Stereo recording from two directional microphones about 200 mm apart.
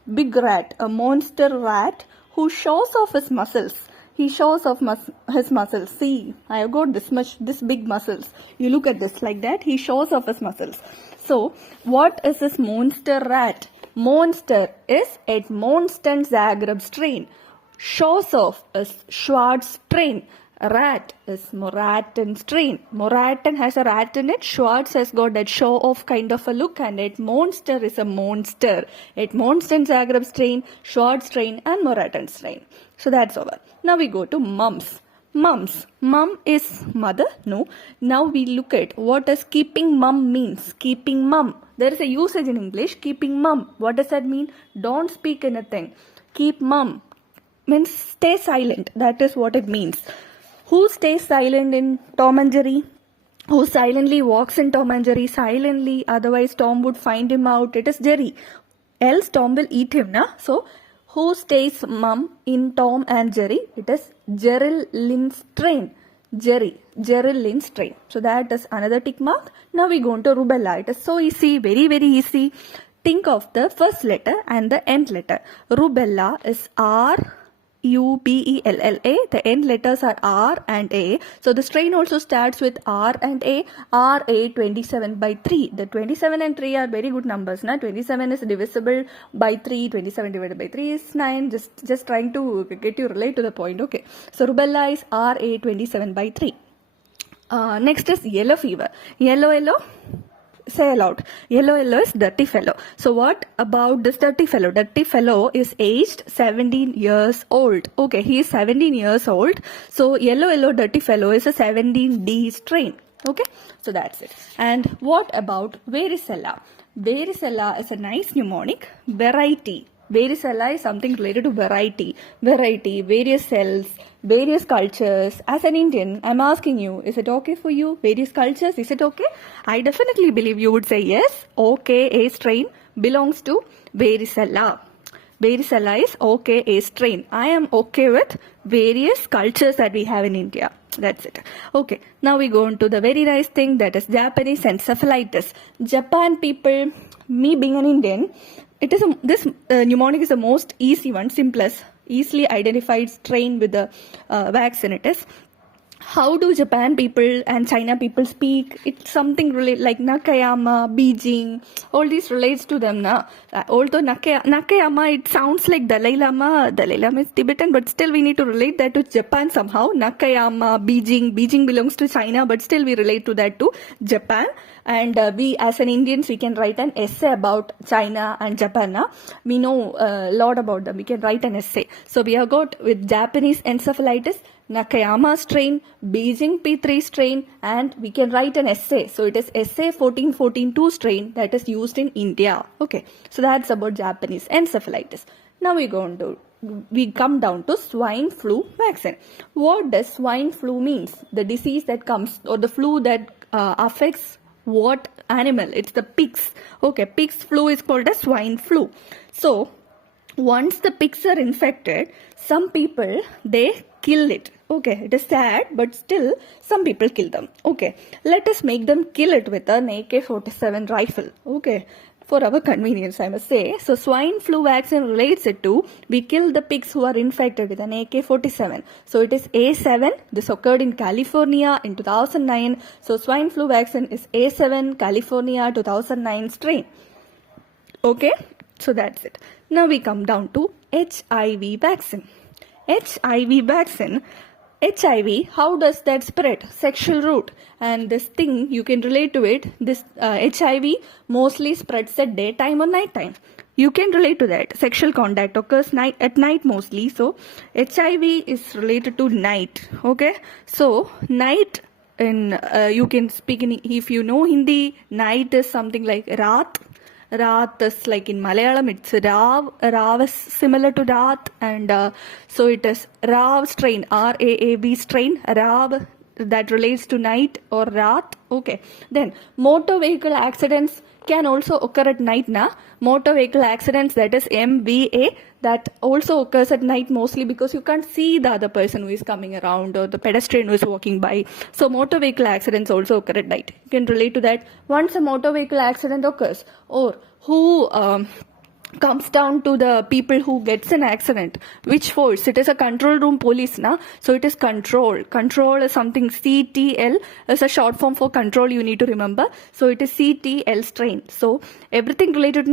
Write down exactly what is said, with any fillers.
big rat, a monster rat who shows off his muscles. He shows off mus his muscles. See, I have got this much, this big muscles. You look at this like that. He shows off his muscles. So, what is this monster rat? Monster is Edmondson Zagreb strain. Shows off is Schwartz strain. Rat is Moraton strain. Moraton has a rat in it. Schwartz has got that show off kind of a look, and Edmondson is a monster. Edmondson Zagreb strain, Schwartz strain, and Moraton strain. So that's over. Now we go to mums. Mums. Mum is mother? No. Now we look at what does keeping mum means. Keeping mum. There is a usage in English. Keeping mum. What does that mean? Don't speak anything. Keep mum means stay silent. That is what it means. Who stays silent in Tom and Jerry? Who silently walks in Tom and Jerry silently? Otherwise Tom would find him out. It is Jerry. Else Tom will eat him, na? So, who stays mum in Tom and Jerry? It is Gerald Lynn strain. Jerry. Gerald Lynn strain. So, that is another tick mark. Now we go into rubella. It is so easy. Very, very easy. Think of the first letter and the end letter. Rubella is R U B E L L A. The end letters are R and A. So the strain also starts with R and A. R A twenty-seven by three. The twenty-seven and three are very good numbers. Na? twenty-seven is divisible by three. twenty-seven divided by three is nine. Just, just trying to get you relate to the point. Okay. So rubella is R A twenty-seven by three. Uh, next is yellow fever. Yellow, yellow. Say aloud. Yellow yellow is dirty fellow. So what about this dirty fellow? Dirty fellow is aged seventeen years old. Okay, he is seventeen years old. So yellow yellow dirty fellow is a seventeen D strain. Okay, so that's it. And what about varicella? Varicella is a nice mnemonic. Variety. Varicella is something related to variety. Variety, various cells, various cultures. As an Indian, I'm asking you, is it okay for you? Various cultures, is it okay? I definitely believe you would say yes. Okay, A strain belongs to varicella. Varicella is okay, A strain. I am okay with various cultures that we have in India. That's it. Okay, now we go into the very nice thing, that is Japanese encephalitis. Japan people, me being an Indian, It is a, this uh, mnemonic is the most easy one, simplest, easily identified strain with the uh, vaccine. It is. How do Japan people and China people speak? It's something really like Nakayama, Beijing, all these relates to them na. Although Nake Nakayama, it sounds like Dalai Lama. Dalai Lama is Tibetan, but still we need to relate that to Japan somehow. Nakayama, Beijing. Beijing belongs to China, but still we relate to that to Japan. And uh, we as an Indians, we can write an essay about China and Japan. Na? We know a uh, lot about them. We can write an essay. So we have got with Japanese encephalitis, Nakayama strain, Beijing P three strain, and we can write an essay. So it is essay fourteen fourteen two strain that is used in India. Okay, so that's about Japanese encephalitis. Now we go on to we come down to swine flu vaccine. What does swine flu means? The disease that comes or the flu that uh, affects what animal? It's the pigs. Okay, pigs flu is called a swine flu. So once the pigs are infected, some people they kill it. Okay, it is sad, but still some people kill them. Okay, let us make them kill it with an A K forty-seven rifle. Okay, for our convenience, I must say. So swine flu vaccine relates it to we kill the pigs who are infected with an A K forty-seven. So it is A seven. This occurred in California in two thousand nine. So swine flu vaccine is A seven California two thousand nine strain. Okay, so that's it. Now we come down to H I V vaccine. H I V vaccine. H I V, how does that spread? Sexual route. And this thing, you can relate to it. This uh, H I V mostly spreads at daytime or nighttime. You can relate to that. Sexual contact occurs night at night mostly. So H I V is related to night. Okay. So night, in uh, you can speak in, if you know Hindi, night is something like Raat. Raat is like in Malayalam, it's Rav. Rav is similar to Raat, and uh, so it is Rav strain, R A A V strain, Rav, that relates to night or Raat. Okay. Then motor vehicle accidents can also occur at night. Na motor vehicle accidents, that is M V A, that also occurs at night mostly because you can't see the other person who is coming around or the pedestrian who is walking by. So motor vehicle accidents also occur at night. You can relate to that. Once a motor vehicle accident occurs, or who um, comes down to the people who gets an accident, which force? It is a control room police, na? So it is control. Control is something C T L is a short form for control, you need to remember. So it is C T L strain. So everything related to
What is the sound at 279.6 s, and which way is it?
A woman's voice, 20° right (ahead or behind).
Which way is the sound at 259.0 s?
55° right (ahead or behind).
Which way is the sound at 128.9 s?
65° right (ahead or behind).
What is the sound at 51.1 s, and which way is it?
A woman's voice, 20° right (ahead or behind).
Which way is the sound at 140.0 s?
25° right (ahead or behind).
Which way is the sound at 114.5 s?
40° right (ahead or behind).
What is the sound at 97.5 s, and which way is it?
Speech, 55° right (ahead or behind).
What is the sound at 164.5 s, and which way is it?
A woman's voice, 45° right (ahead or behind).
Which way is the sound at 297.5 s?
40° right (ahead or behind).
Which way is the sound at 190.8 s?
35° right (ahead or behind).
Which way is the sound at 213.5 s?
40° right (ahead or behind).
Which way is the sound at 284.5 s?
50° right (ahead or behind).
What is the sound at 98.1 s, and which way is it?
A woman's voice, 30° right (ahead or behind).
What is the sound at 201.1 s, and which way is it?
Speech, 15° right (ahead or behind).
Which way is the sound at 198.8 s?
35° right (ahead or behind).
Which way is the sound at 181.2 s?
25° right (ahead or behind).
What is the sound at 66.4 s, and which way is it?
A woman's voice, 20° right (ahead or behind).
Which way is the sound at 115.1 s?
20° right (ahead or behind).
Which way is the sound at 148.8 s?
30° right (ahead or behind).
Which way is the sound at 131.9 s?
45° right (ahead or behind).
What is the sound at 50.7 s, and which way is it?
A woman's voice, 35° right (ahead or behind).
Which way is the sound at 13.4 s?
15° right (ahead or behind).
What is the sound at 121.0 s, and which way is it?
Speech, 45° right (ahead or behind).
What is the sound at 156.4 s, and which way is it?
A woman's voice, 35° right (ahead or behind).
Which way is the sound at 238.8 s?
45° right (ahead or behind).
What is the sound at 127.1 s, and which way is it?
A woman's voice, 35° right (ahead or behind).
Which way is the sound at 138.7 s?
60° right (ahead or behind).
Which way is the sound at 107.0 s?
45° right (ahead or behind).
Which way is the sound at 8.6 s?
25° right (ahead or behind).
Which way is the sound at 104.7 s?
40° right (ahead or behind).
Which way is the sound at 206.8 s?
45° right (ahead or behind).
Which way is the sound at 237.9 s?
65° right (ahead or behind).